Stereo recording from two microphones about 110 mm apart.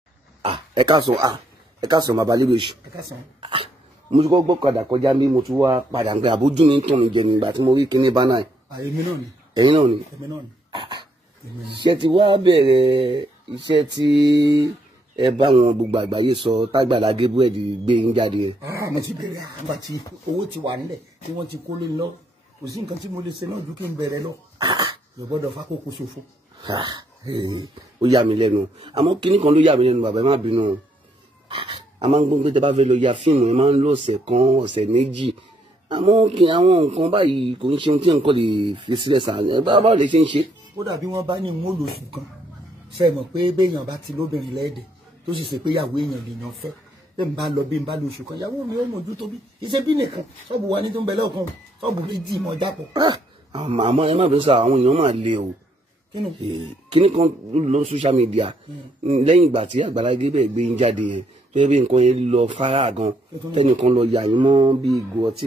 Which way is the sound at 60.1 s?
65° right (ahead or behind).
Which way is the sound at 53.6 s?
65° right (ahead or behind).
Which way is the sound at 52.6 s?
40° right (ahead or behind).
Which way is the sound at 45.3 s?
50° right (ahead or behind).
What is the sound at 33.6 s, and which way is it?
Speech, 65° right (ahead or behind).